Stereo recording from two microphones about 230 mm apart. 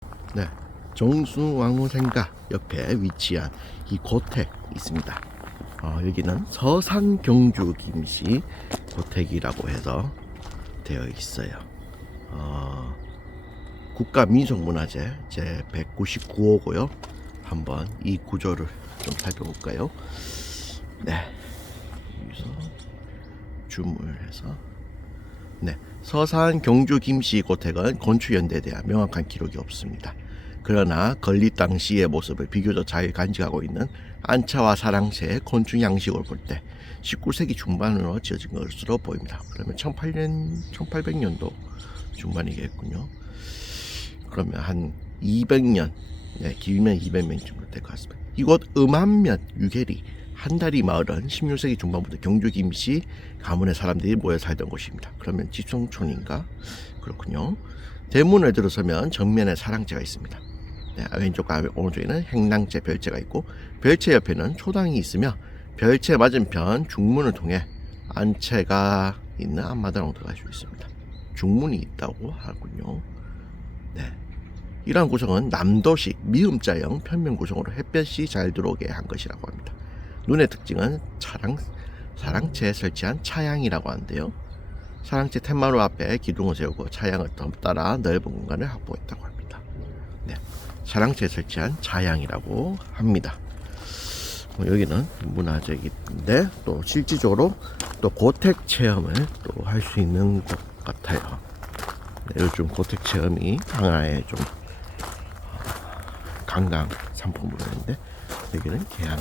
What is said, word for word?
네, 정수왕후생가 옆에 위치한 이 고택 있습니다. 어, 여기는 서산경주 김씨 고택이라고 해서 되어 있어요. 어, 국가민속문화재 제백구십구 호고요. 한번 이 구조를 좀 살펴볼까요? 네, 여기서 줌을 해서 네, 서산 경주 김씨 고택은 건축연대에 대한 명확한 기록이 없습니다. 그러나 건립 당시의 모습을 비교적 잘 간직하고 있는 안차와 사랑채의 건축 양식을 볼 때 십구 세기 중반으로 지어진 것으로 보입니다. 그러면 천팔백 년, 천팔백 년도 중반이겠군요. 그러면 한 이백 년, 네, 길면 이백 년 정도 될 것 같습니다. 이곳 음암면 유계리 한다리 마을은 십육 세기 중반부터 경주 김씨 가문의 사람들이 모여 살던 곳입니다. 그러면 집성촌인가? 그렇군요. 대문을 들어서면 정면에 사랑채가 있습니다. 네, 왼쪽과 오른쪽에는 행랑채 별채가 있고 별채 옆에는 초당이 있으며 별채 맞은편 중문을 통해 안채가 있는 앞마당으로 들어갈 수 있습니다. 중문이 있다고 하군요. 네, 이러한 구성은 남도식 미음자형 평면 구성으로 햇볕이 잘 들어오게 한 것이라고 합니다. 눈의 특징은 차랑, 사랑채에 설치한 차양이라고 하는데요. 사랑채 텐마루 앞에 기둥을 세우고 차양을 덮따라 넓은 공간을 확보했다고 합니다. 네, 사랑채에 설치한 차양이라고 합니다. 여기는 문화재인데 또 실질적으로 또 고택 체험을 또 할 수 있는 것 같아요. 네, 요즘 고택 체험이 하나의 좀 관광 상품으로 있는데 여기는 계양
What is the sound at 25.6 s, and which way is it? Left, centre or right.
Speech, centre.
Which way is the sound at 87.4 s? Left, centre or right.
Centre.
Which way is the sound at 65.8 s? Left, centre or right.
Centre.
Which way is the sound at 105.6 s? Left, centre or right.
Centre.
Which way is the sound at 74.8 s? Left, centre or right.
Centre.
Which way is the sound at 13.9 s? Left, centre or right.
Centre.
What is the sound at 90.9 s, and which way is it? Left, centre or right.
Speech, centre.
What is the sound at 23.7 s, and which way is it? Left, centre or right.
Speech, centre.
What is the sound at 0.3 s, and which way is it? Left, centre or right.
Speech, centre.